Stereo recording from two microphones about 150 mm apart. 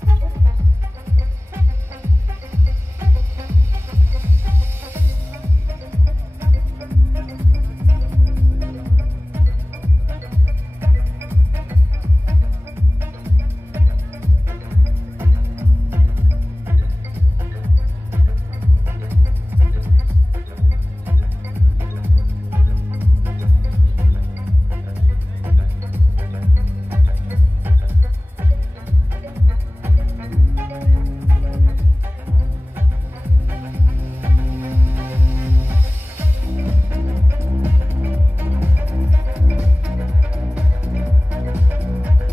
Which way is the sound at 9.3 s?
15° right (ahead or behind).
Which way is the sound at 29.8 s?
15° right (ahead or behind).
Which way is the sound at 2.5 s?
15° right (ahead or behind).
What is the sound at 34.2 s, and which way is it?
Music, 10° right (ahead or behind).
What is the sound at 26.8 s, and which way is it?
Music, 15° right (ahead or behind).